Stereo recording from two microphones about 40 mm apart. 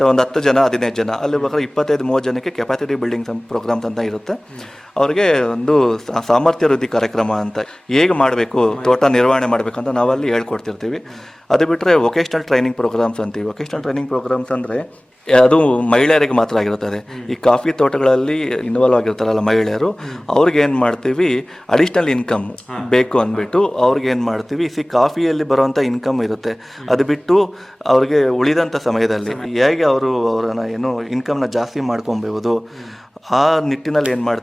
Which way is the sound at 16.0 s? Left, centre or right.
Centre.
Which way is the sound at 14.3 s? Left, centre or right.
Left.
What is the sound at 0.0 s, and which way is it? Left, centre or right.
Speech, centre.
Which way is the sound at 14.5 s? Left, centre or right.
Left.